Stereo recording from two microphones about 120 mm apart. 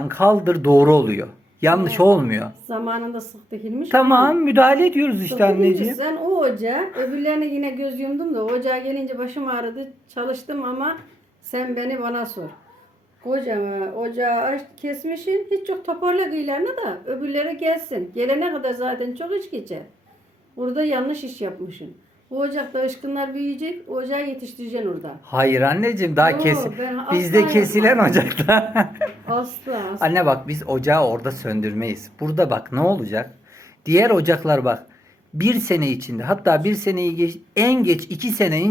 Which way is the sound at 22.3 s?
90° right.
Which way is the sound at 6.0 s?
80° right.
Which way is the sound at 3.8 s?
20° right (ahead or behind).